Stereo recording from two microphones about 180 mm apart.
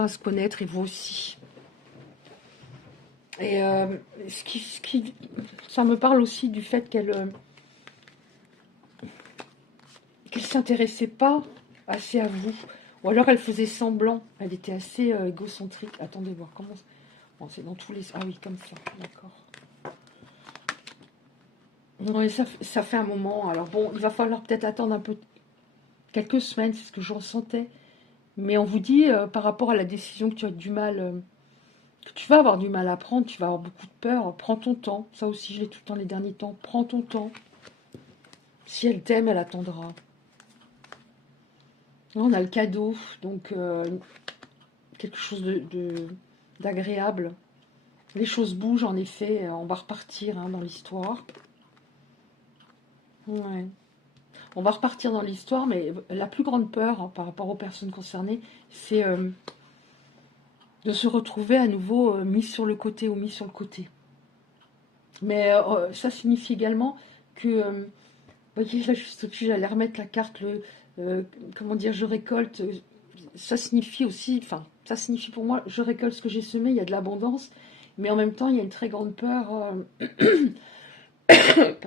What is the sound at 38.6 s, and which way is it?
Speech, 40° left (ahead or behind).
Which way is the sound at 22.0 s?
35° left (ahead or behind).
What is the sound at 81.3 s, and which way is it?
Cough, 50° left (ahead or behind).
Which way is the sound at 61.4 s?
40° left (ahead or behind).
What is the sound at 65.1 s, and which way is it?
Speech, 35° left (ahead or behind).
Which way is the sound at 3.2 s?
50° left (ahead or behind).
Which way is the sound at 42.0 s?
35° left (ahead or behind).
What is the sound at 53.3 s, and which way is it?
Speech, 40° left (ahead or behind).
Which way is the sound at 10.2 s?
40° left (ahead or behind).